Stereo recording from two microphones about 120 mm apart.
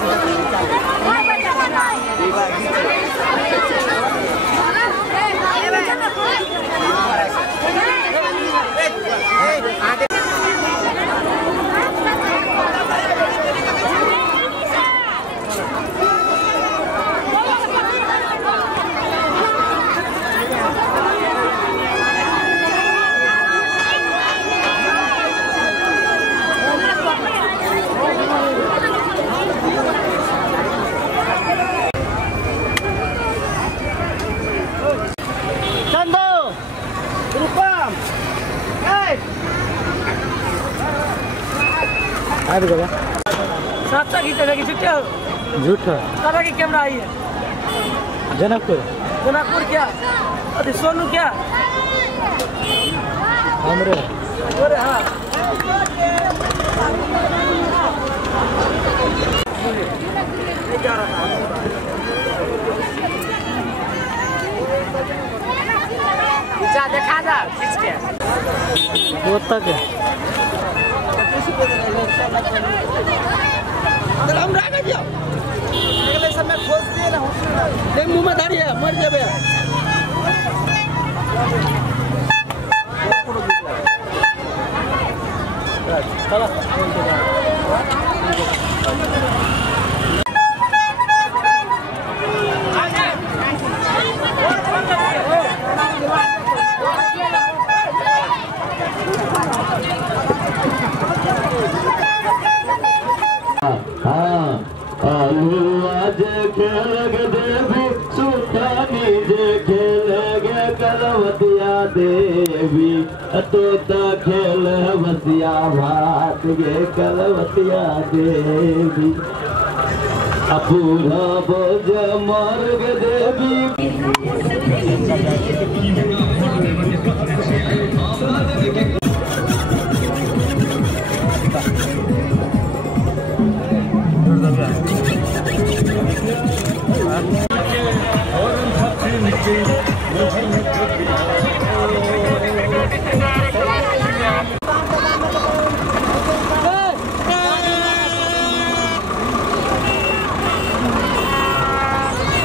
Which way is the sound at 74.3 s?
40° left (ahead or behind).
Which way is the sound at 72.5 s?
35° right (ahead or behind).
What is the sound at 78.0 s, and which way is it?
Speech, 40° left (ahead or behind).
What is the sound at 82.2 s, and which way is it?
Music, 20° right (ahead or behind).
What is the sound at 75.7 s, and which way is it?
Vehicle, 45° right (ahead or behind).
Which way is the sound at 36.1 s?
40° right (ahead or behind).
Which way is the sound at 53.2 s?
35° right (ahead or behind).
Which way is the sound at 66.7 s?
Centre (ahead or behind).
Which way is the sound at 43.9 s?
10° left (ahead or behind).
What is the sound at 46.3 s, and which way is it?
Speech, 15° left (ahead or behind).